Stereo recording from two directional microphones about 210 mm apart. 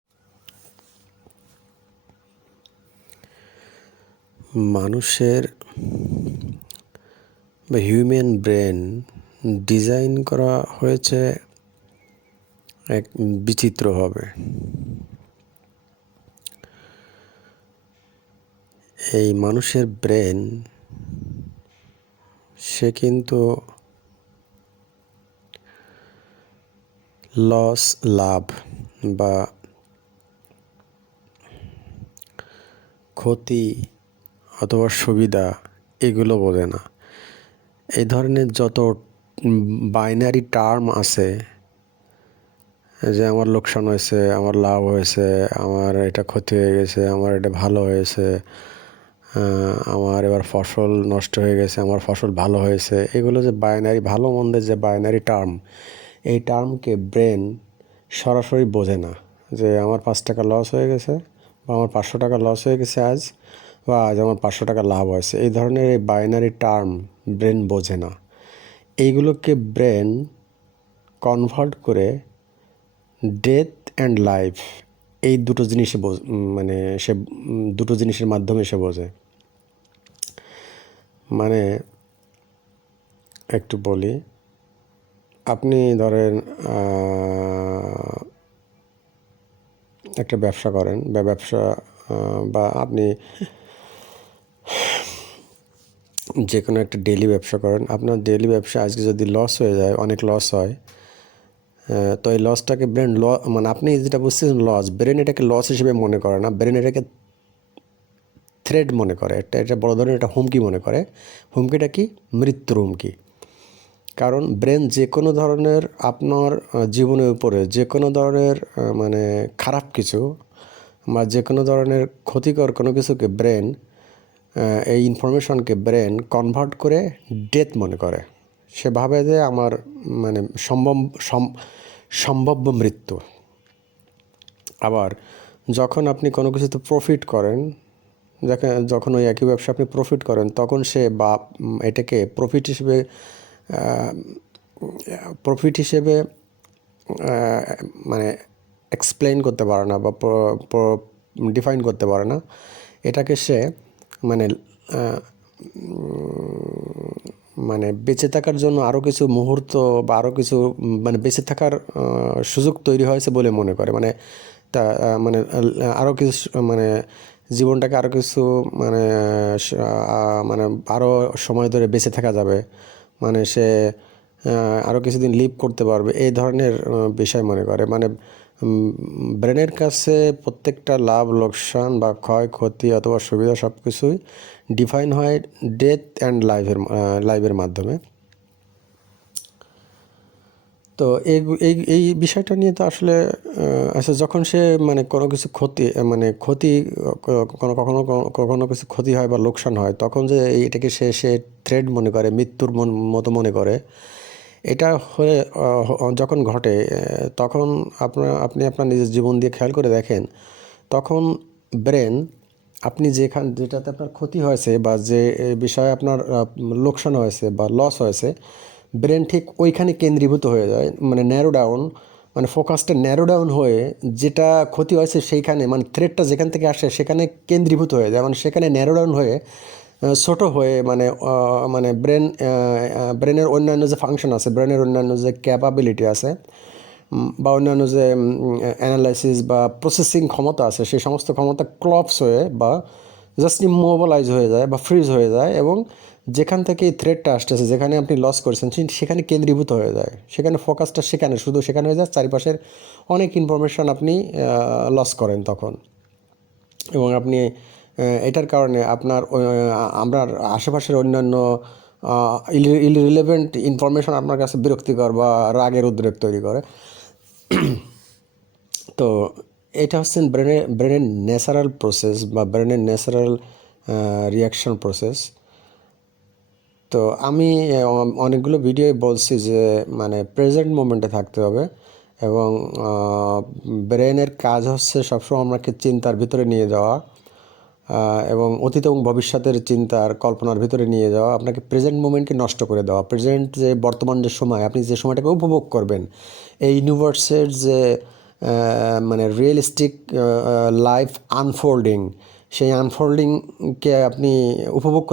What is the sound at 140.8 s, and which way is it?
Speech, 40° right (ahead or behind).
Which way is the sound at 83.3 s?
35° right (ahead or behind).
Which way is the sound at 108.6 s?
40° right (ahead or behind).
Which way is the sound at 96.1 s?
40° right (ahead or behind).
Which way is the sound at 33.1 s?
45° right (ahead or behind).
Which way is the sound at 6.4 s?
45° right (ahead or behind).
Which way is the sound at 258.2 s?
40° right (ahead or behind).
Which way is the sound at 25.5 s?
50° right (ahead or behind).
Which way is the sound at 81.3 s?
35° right (ahead or behind).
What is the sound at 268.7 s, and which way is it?
Speech, 35° right (ahead or behind).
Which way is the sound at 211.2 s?
35° right (ahead or behind).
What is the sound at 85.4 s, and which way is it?
Speech, 35° right (ahead or behind).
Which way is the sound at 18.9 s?
50° right (ahead or behind).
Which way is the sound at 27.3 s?
50° right (ahead or behind).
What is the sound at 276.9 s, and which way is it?
Speech, 35° right (ahead or behind).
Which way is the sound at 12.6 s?
50° right (ahead or behind).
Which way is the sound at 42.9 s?
45° right (ahead or behind).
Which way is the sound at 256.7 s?
35° right (ahead or behind).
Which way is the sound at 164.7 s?
40° right (ahead or behind).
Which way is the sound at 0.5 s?
45° right (ahead or behind).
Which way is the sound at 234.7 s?
35° right (ahead or behind).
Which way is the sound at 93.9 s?
35° right (ahead or behind).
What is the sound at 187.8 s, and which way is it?
Speech, 40° right (ahead or behind).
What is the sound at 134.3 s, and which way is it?
Speech, 40° right (ahead or behind).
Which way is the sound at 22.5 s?
45° right (ahead or behind).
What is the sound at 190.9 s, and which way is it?
Speech, 35° right (ahead or behind).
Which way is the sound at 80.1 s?
35° right (ahead or behind).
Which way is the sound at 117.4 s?
40° right (ahead or behind).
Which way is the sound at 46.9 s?
45° right (ahead or behind).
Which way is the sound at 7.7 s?
45° right (ahead or behind).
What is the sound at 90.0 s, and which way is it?
Speech, 35° right (ahead or behind).